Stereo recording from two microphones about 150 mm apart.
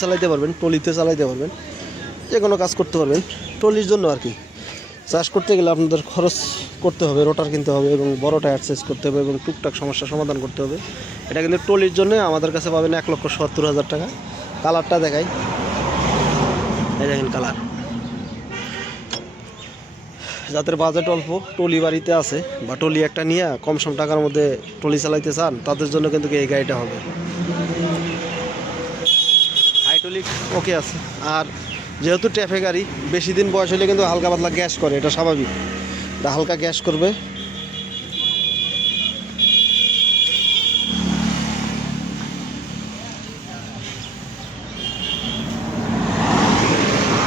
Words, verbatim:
চালাইতে পারবেন, ট্রলিতে চালাইতে পারবেন, যে কোনো কাজ করতে পারবেন ট্রলির জন্য আর কি। চাষ করতে গেলে আপনাদের খরচ করতে হবে, রোটার কিনতে হবে এবং বড় টায়ার চেঞ্জ করতে হবে এবং টুকটাক সমস্যার সমাধান করতে হবে। এটা কিন্তু ট্রলির জন্য আমাদের কাছে পাবেন এক লক্ষ সত্তর হাজার টাকা। কালারটা দেখাই, এই দেখেন কালার। যাদের বাজেট অল্প, ট্রলি বাড়িতে আছে বা ট্রলি একটা নিয়ে কম সম টাকার মধ্যে ট্রলি চালাইতে চান, তাদের জন্য কিন্তু এই গাড়িটা হবে। হাইড্রোলিক ওকে আছে। আর যেহেতু ট্যাফে গাড়ি, বেশি দিন বয়স হলে কিন্তু হালকা পাতলা গ্যাস করে, এটা স্বাভাবিক, এটা হালকা গ্যাস করবে।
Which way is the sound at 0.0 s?
5° left (ahead or behind).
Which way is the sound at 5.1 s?
25° left (ahead or behind).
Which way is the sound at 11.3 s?
5° left (ahead or behind).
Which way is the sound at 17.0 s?
5° left (ahead or behind).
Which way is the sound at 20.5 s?
20° left (ahead or behind).